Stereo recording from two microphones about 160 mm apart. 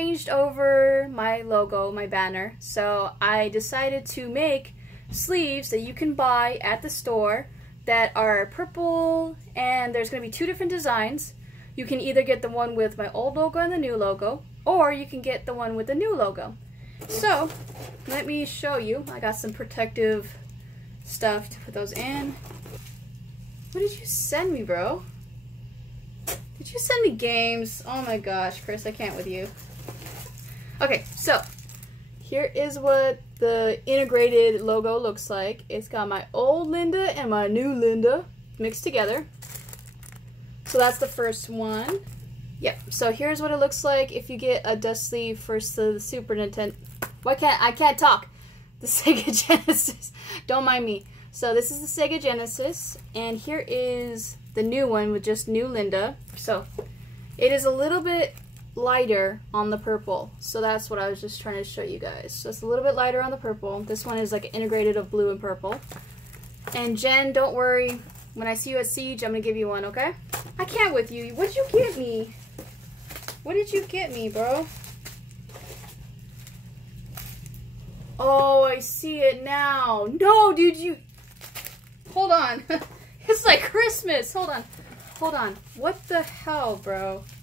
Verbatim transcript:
changed over my logo, my banner, so I decided to make sleeves that you can buy at the store that are purple, and there's going to be two different designs. You can either get the one with my old logo and the new logo, or you can get the one with the new logo. So let me show you. I got some protective stuff to put those in. What did you send me, bro? Did you send me games? Oh my gosh, Chris, I can't with you. Okay, so here is what the integrated logo looks like. It's got my old Linda and my new Linda mixed together. So that's the first one. Yep, so here's what it looks like if you get a dust sleeve for the Super Nintendo. Why can't I can't talk? The Sega Genesis. Don't mind me. So this is the Sega Genesis, and here is the new one with just new Linda. So it is a little bit lighter on the purple, so that's what I was just trying to show you guys. So it's a little bit lighter on the purple. This one is like integrated of blue and purple. And Jen, don't worry, when I see you at Siege, I'm gonna give you one, okay? I can't with you. What did you get me? What did you get me, bro? Oh, I see it now. No, dude, you hold on. It's like Christmas. Hold on. Hold on. What the hell, bro?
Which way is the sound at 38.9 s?
35° left (ahead or behind).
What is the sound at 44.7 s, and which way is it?
A woman's voice, 25° left (ahead or behind).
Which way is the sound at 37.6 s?
25° left (ahead or behind).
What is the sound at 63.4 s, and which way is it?
Speech, 25° left (ahead or behind).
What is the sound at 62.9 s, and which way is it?
A woman's voice, 40° left (ahead or behind).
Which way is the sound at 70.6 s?
5° left (ahead or behind).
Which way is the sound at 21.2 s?
10° left (ahead or behind).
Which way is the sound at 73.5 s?
5° left (ahead or behind).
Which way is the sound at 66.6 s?
25° left (ahead or behind).